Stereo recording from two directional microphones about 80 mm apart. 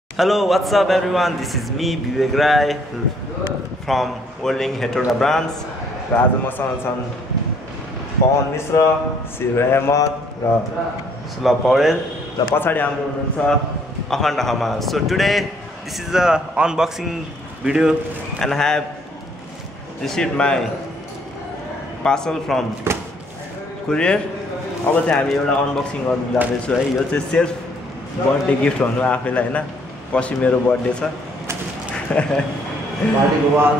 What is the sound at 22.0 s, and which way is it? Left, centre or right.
Speech, centre.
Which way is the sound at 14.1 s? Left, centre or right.
Centre.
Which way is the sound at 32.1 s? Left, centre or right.
Centre.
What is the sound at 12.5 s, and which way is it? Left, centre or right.
A man's voice, left.